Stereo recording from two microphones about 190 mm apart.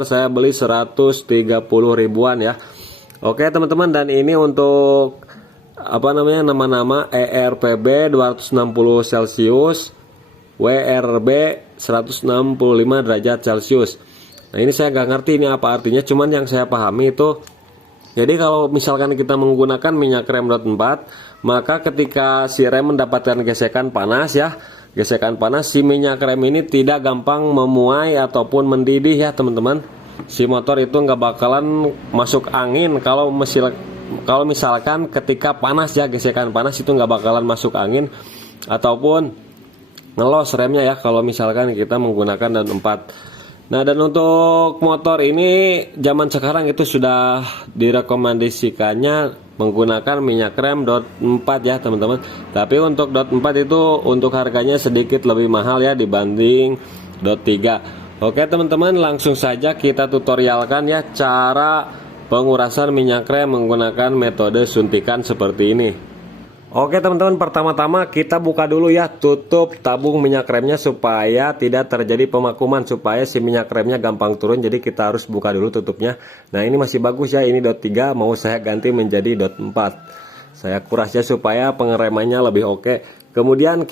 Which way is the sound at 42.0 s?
25° right (ahead or behind).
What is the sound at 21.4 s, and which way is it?
Speech, 20° right (ahead or behind).